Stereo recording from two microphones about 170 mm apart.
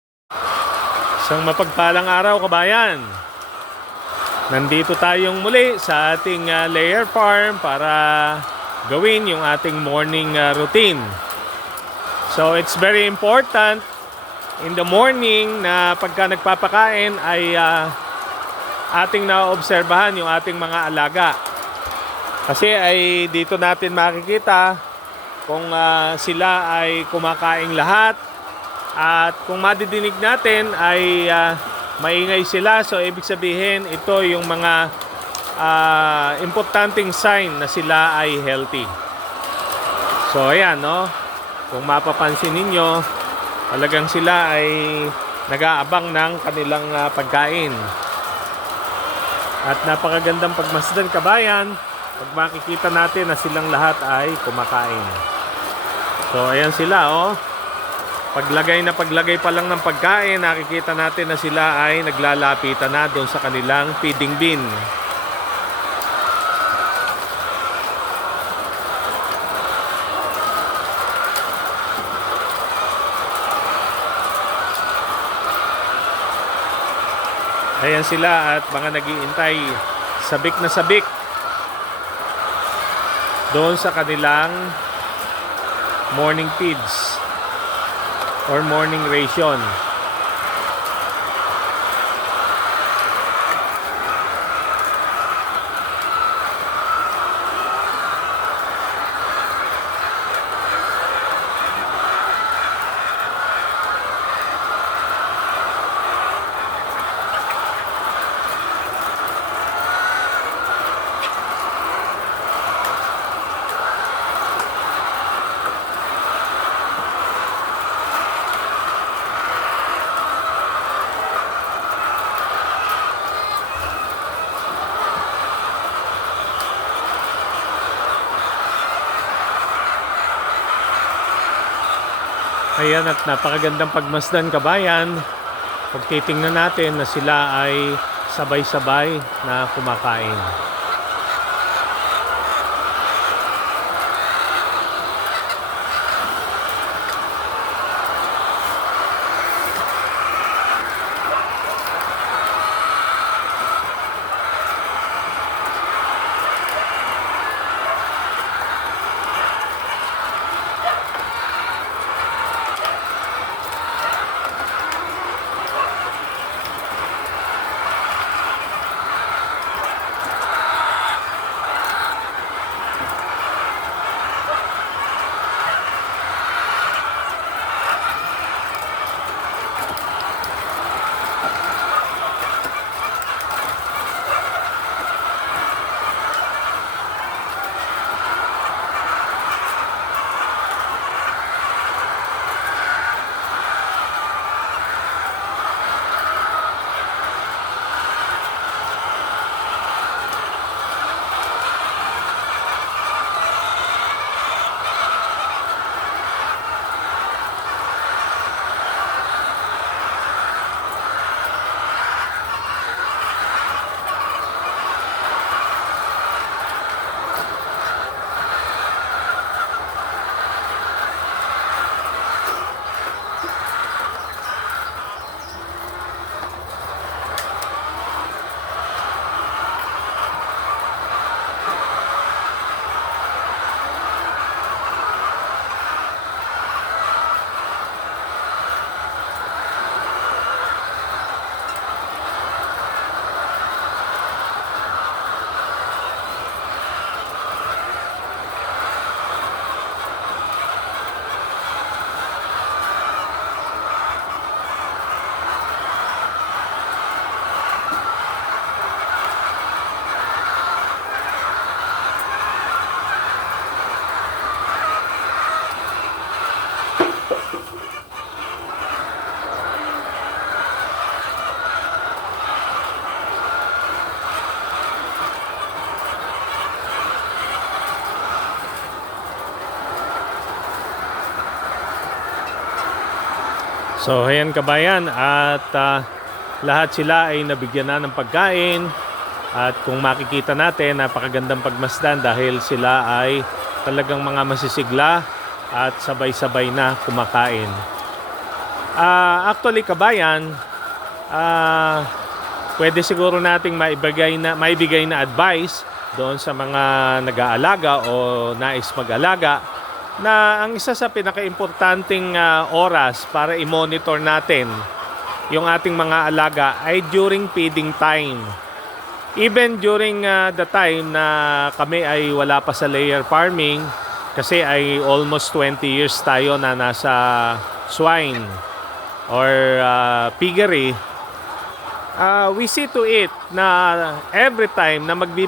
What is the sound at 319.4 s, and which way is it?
Speech, centre (ahead or behind).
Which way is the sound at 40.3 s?
5° right (ahead or behind).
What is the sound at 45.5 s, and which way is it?
Speech, 5° left (ahead or behind).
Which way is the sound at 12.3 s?
Centre (ahead or behind).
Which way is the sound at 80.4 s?
5° left (ahead or behind).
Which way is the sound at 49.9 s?
15° right (ahead or behind).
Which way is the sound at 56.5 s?
5° right (ahead or behind).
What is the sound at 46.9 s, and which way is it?
Speech, 5° right (ahead or behind).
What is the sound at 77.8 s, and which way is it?
Speech, 5° left (ahead or behind).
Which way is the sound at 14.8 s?
5° left (ahead or behind).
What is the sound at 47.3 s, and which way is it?
Speech, 5° left (ahead or behind).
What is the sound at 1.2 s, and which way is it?
Speech, centre (ahead or behind).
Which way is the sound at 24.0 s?
15° left (ahead or behind).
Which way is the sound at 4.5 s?
10° left (ahead or behind).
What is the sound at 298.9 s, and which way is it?
Speech, 5° left (ahead or behind).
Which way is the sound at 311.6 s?
Centre (ahead or behind).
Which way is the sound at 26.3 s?
5° left (ahead or behind).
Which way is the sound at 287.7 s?
5° right (ahead or behind).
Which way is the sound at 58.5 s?
5° right (ahead or behind).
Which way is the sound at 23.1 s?
5° right (ahead or behind).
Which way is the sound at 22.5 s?
10° left (ahead or behind).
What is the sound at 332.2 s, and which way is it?
Speech, 20° left (ahead or behind).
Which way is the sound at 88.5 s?
5° left (ahead or behind).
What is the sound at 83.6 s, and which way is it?
Speech, 5° left (ahead or behind).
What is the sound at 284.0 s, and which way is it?
Speech, 5° left (ahead or behind).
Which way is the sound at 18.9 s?
5° left (ahead or behind).